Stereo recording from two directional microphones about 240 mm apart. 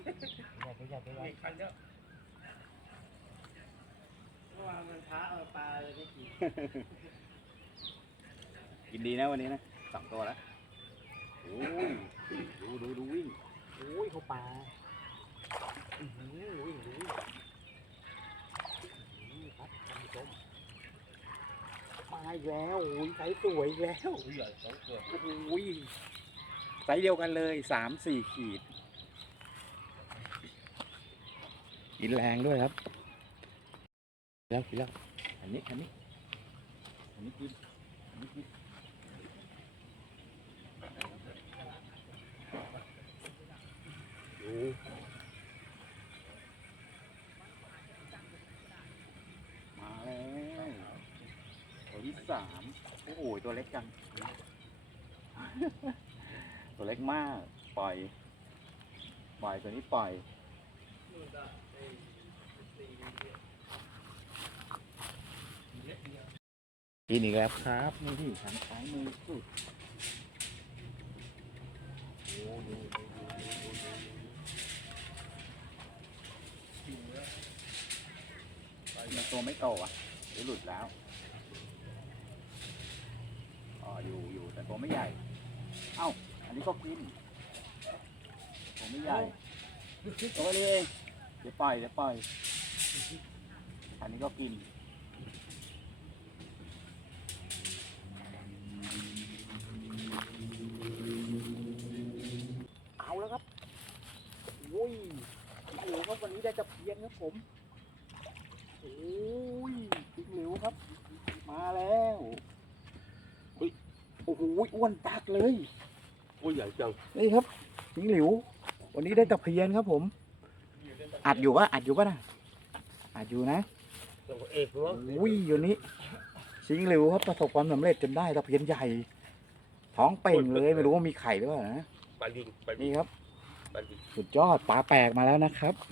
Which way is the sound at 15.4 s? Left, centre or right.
Centre.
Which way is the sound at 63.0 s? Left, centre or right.
Centre.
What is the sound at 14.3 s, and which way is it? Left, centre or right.
Speech, centre.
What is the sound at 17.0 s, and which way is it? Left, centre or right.
Speech, centre.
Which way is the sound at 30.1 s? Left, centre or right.
Centre.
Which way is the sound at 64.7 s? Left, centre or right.
Centre.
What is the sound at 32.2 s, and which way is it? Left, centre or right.
Speech, right.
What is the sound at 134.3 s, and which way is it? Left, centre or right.
Speech, centre.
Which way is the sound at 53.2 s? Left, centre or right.
Centre.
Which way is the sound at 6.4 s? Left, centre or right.
Centre.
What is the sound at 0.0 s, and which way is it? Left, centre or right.
Chicken, right.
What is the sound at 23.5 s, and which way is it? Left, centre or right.
Speech, centre.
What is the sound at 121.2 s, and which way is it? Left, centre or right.
Speech, centre.